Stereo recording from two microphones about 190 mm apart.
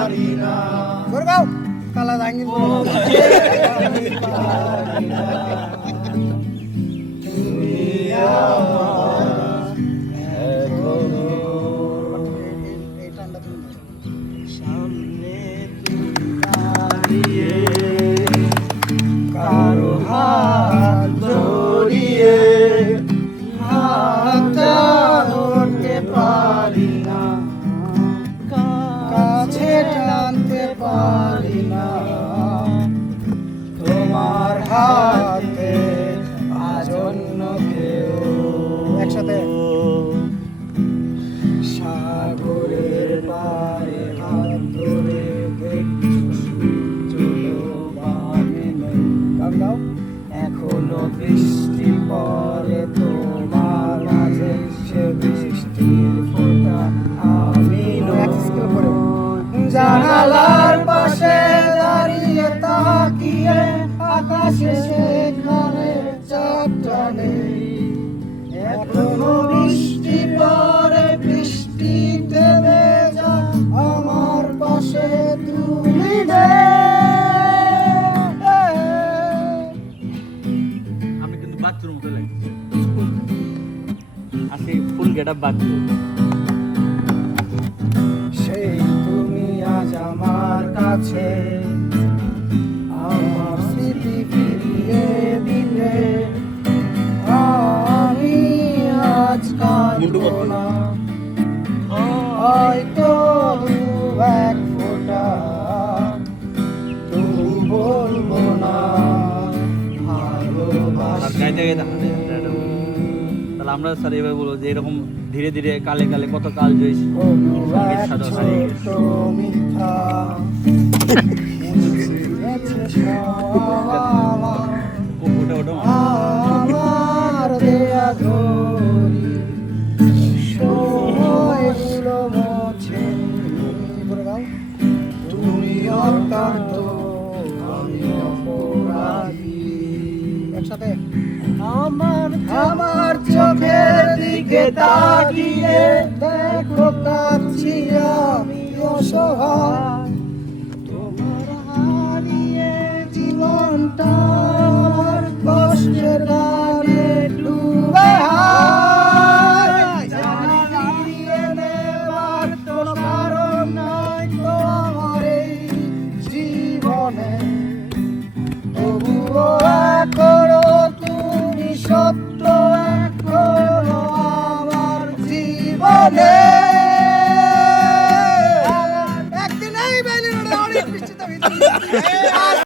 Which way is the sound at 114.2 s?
40° right (ahead or behind).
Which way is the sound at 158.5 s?
15° left (ahead or behind).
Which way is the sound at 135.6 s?
45° right (ahead or behind).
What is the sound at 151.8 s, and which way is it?
Music, 30° left (ahead or behind).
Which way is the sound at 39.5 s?
45° right (ahead or behind).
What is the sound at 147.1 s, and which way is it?
Music, 15° left (ahead or behind).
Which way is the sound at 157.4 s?
Centre (ahead or behind).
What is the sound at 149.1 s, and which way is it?
Music, 30° left (ahead or behind).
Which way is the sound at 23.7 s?
5° right (ahead or behind).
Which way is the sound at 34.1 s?
Centre (ahead or behind).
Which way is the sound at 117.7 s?
Centre (ahead or behind).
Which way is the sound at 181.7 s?
Centre (ahead or behind).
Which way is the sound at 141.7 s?
Centre (ahead or behind).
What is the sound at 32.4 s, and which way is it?
Music, centre (ahead or behind).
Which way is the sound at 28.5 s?
Centre (ahead or behind).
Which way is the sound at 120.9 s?
35° right (ahead or behind).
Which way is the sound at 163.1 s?
Centre (ahead or behind).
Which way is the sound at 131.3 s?
Centre (ahead or behind).